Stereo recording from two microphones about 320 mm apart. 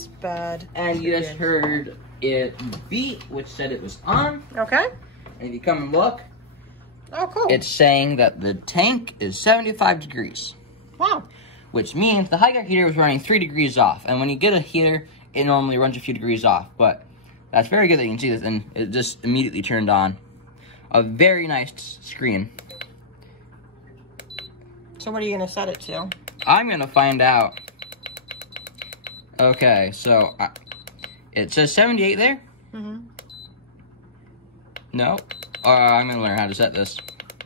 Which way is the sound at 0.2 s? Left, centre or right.
Centre.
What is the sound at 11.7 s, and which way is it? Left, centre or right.
Speech, centre.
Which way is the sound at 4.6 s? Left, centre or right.
Centre.